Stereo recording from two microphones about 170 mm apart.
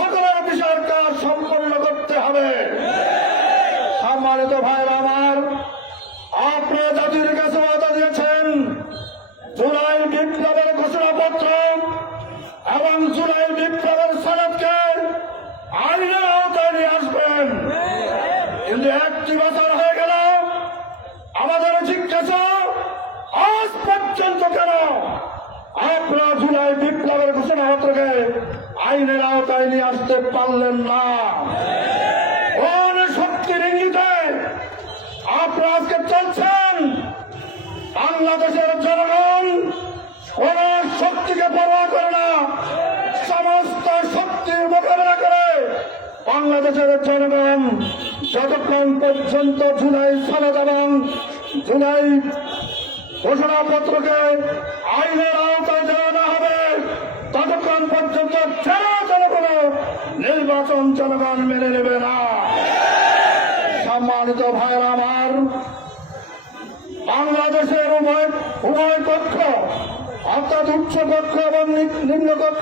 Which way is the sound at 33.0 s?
35° right (ahead or behind).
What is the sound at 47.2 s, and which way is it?
A man's voice, 35° right (ahead or behind).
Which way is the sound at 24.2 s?
40° right (ahead or behind).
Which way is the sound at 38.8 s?
25° right (ahead or behind).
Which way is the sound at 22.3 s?
40° right (ahead or behind).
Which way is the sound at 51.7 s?
45° right (ahead or behind).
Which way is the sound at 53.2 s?
35° right (ahead or behind).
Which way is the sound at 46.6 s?
50° right (ahead or behind).